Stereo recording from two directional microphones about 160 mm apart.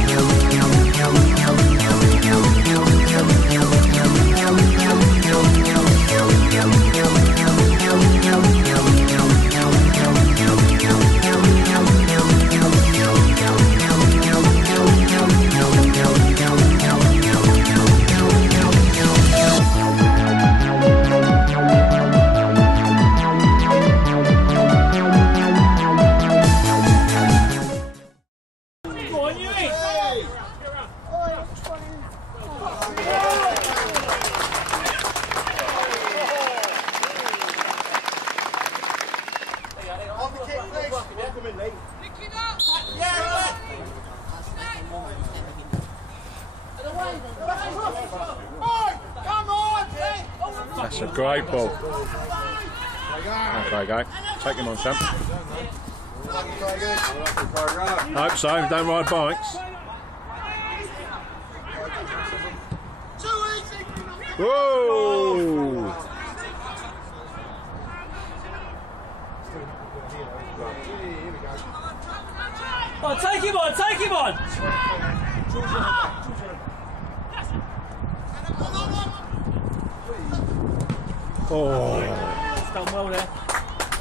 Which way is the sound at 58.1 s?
Centre (ahead or behind).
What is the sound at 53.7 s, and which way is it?
Speech, 5° left (ahead or behind).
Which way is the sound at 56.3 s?
25° left (ahead or behind).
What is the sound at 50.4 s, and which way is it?
Music, 10° right (ahead or behind).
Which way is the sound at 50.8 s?
5° left (ahead or behind).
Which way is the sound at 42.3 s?
5° left (ahead or behind).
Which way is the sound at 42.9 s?
15° right (ahead or behind).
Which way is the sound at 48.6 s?
5° right (ahead or behind).